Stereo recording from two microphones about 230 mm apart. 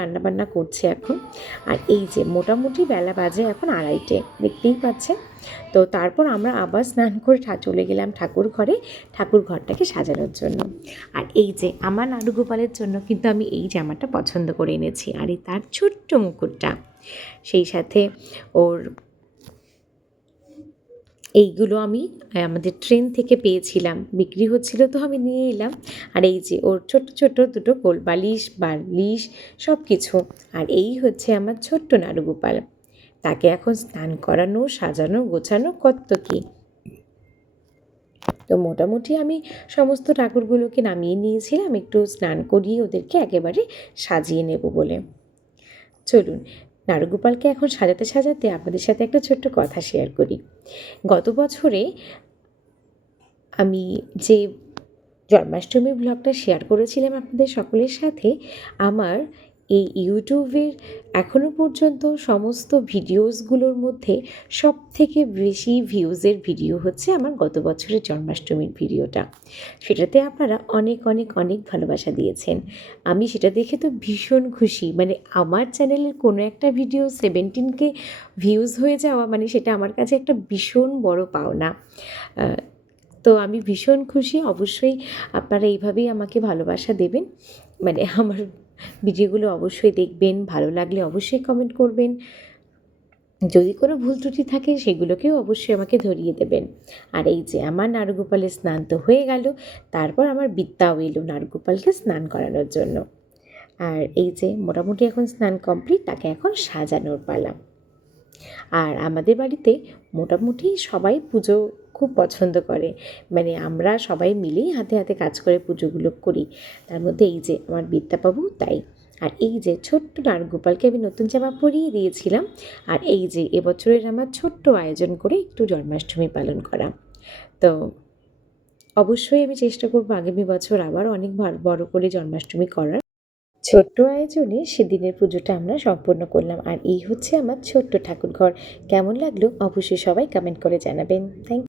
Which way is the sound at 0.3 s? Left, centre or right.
Left.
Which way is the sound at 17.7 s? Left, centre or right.
Centre.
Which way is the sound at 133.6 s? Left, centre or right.
Centre.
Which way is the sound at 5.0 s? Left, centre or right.
Left.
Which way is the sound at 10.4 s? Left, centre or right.
Centre.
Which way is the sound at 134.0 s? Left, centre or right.
Centre.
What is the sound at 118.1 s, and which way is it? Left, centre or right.
A woman's voice, left.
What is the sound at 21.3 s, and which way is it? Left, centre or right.
A woman's voice, centre.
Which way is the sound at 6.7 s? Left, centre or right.
Left.